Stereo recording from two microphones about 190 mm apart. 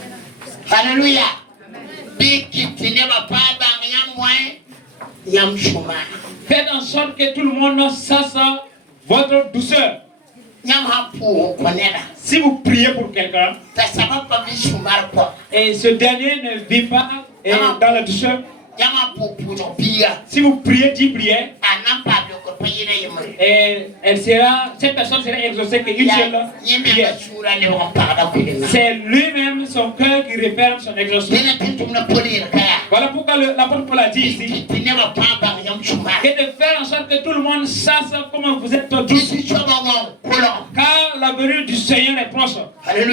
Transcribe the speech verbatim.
Hallelujah. Faites en sorte que tout le monde sache votre douceur. Si vous priez pour quelqu'un et ce dernier ne vit pas et dans la douceur, si vous priez dix prières, et elle sera, cette personne sera exaucée qu'une seule prière. C'est lui-même son cœur qui réfère son exaucement. Voilà pourquoi l'apôtre Paul a dit ici que de faire en sorte que tout le monde sache comment vous êtes douce, car la venue du Seigneur est proche.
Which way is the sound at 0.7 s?
55° left (ahead or behind).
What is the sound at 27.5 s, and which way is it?
Speech, 55° left (ahead or behind).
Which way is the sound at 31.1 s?
55° left (ahead or behind).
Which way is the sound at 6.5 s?
55° left (ahead or behind).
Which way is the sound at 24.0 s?
50° left (ahead or behind).